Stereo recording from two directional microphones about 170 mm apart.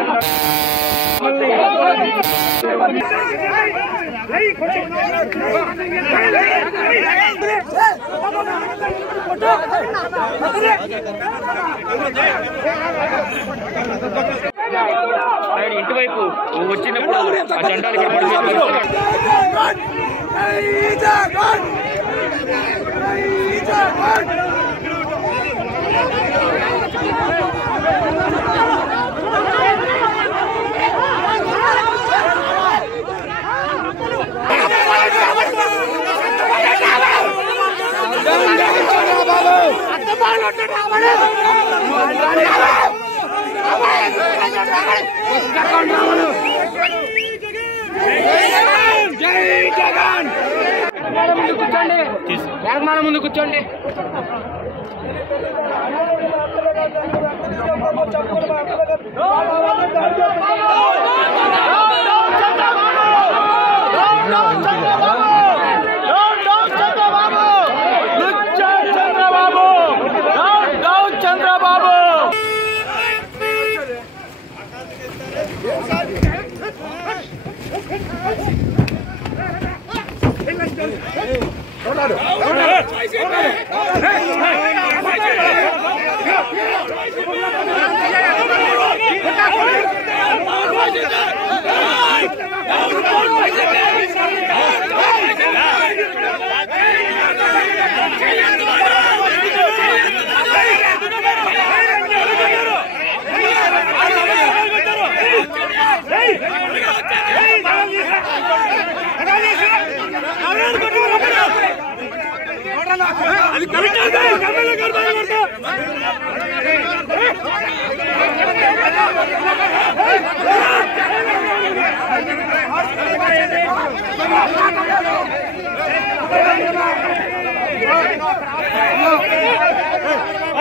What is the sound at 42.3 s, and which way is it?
Speech, centre (ahead or behind).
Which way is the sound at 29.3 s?
15° left (ahead or behind).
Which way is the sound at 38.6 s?
25° left (ahead or behind).